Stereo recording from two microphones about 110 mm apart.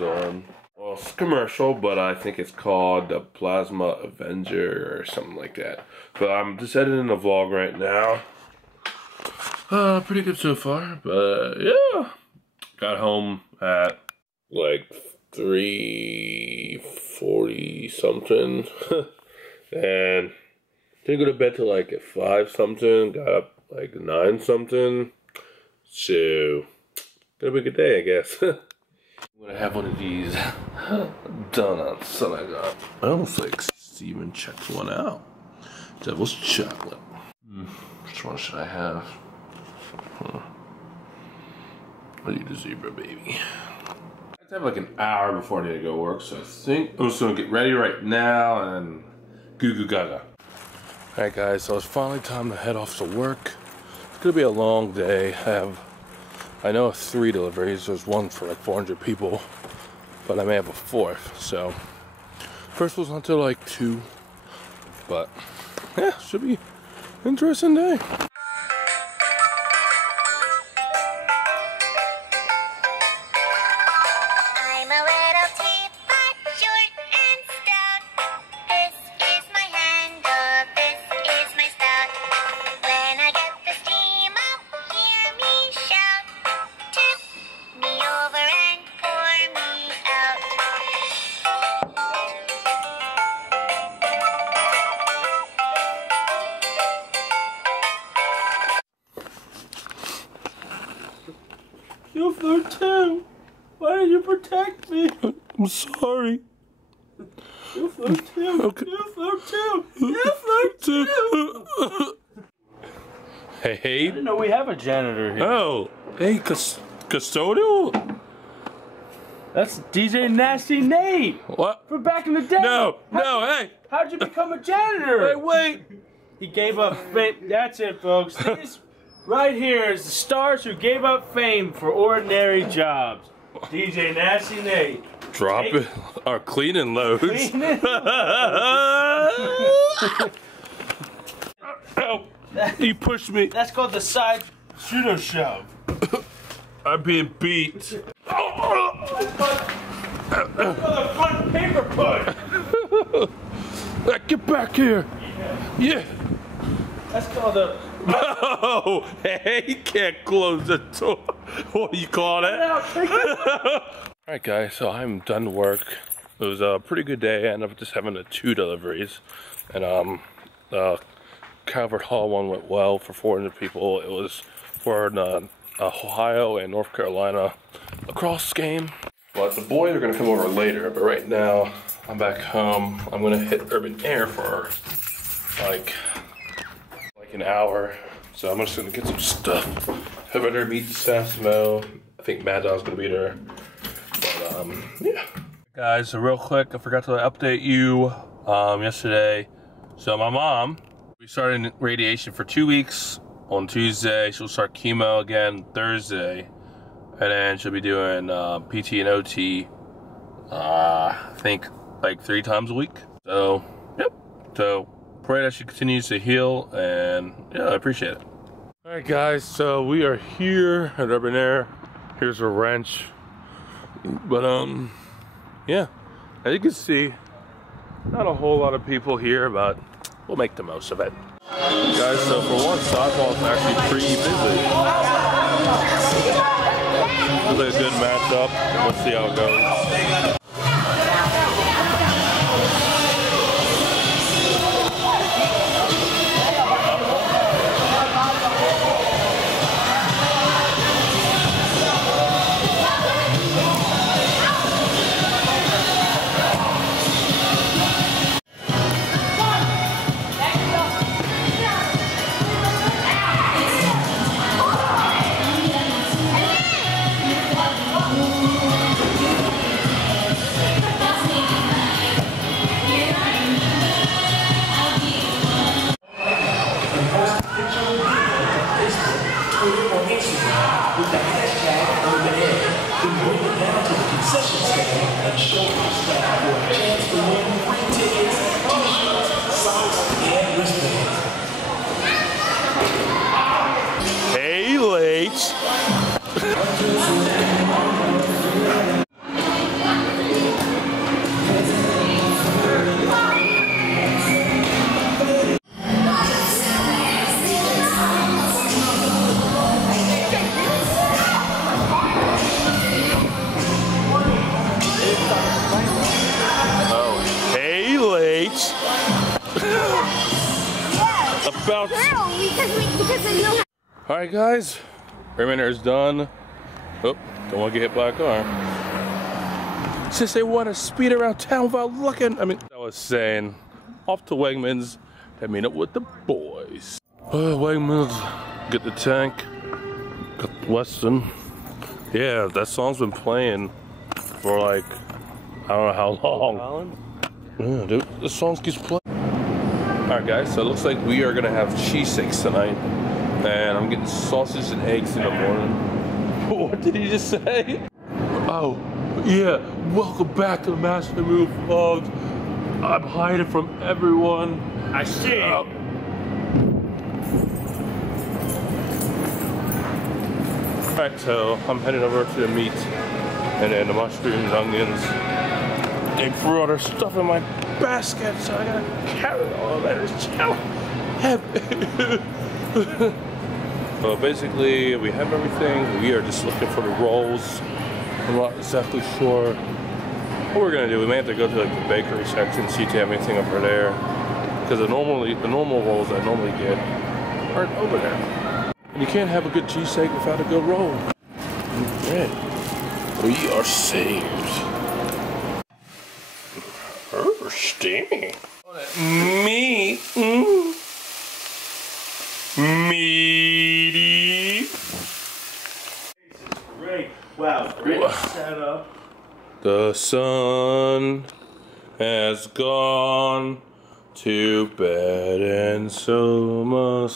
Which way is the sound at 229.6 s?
5° right (ahead or behind).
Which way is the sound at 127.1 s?
5° right (ahead or behind).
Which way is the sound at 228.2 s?
25° right (ahead or behind).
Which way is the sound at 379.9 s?
Centre (ahead or behind).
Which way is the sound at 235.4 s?
Centre (ahead or behind).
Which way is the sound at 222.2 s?
15° right (ahead or behind).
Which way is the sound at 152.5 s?
10° right (ahead or behind).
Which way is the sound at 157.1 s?
Centre (ahead or behind).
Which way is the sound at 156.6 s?
Centre (ahead or behind).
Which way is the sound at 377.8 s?
5° right (ahead or behind).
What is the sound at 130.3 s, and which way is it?
A man's voice, 15° right (ahead or behind).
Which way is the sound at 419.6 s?
Centre (ahead or behind).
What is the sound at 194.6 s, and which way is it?
Speech, centre (ahead or behind).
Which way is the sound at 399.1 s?
5° right (ahead or behind).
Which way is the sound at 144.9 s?
Centre (ahead or behind).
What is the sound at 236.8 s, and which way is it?
Chatter, 10° right (ahead or behind).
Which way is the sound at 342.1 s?
Centre (ahead or behind).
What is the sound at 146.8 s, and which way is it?
Speech, 5° right (ahead or behind).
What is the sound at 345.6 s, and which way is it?
Speech, 15° right (ahead or behind).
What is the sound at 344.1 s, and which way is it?
Keys jangling, centre (ahead or behind).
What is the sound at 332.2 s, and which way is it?
Speech, 5° right (ahead or behind).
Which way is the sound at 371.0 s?
Centre (ahead or behind).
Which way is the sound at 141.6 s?
5° right (ahead or behind).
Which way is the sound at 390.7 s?
5° right (ahead or behind).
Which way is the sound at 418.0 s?
Centre (ahead or behind).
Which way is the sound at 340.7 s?
10° right (ahead or behind).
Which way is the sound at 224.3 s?
Centre (ahead or behind).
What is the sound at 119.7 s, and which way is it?
Speech, 20° right (ahead or behind).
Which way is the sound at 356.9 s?
Centre (ahead or behind).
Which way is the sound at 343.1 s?
15° right (ahead or behind).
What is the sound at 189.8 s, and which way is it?
Speech, centre (ahead or behind).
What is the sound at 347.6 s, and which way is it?
Speech, 5° right (ahead or behind).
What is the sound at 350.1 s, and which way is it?
Speech, 5° right (ahead or behind).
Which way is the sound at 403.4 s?
Centre (ahead or behind).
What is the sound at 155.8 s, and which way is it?
Speech, 5° right (ahead or behind).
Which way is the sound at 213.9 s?
Centre (ahead or behind).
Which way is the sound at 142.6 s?
Centre (ahead or behind).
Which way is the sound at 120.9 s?
Centre (ahead or behind).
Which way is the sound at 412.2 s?
Centre (ahead or behind).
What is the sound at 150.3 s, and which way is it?
A man's voice, centre (ahead or behind).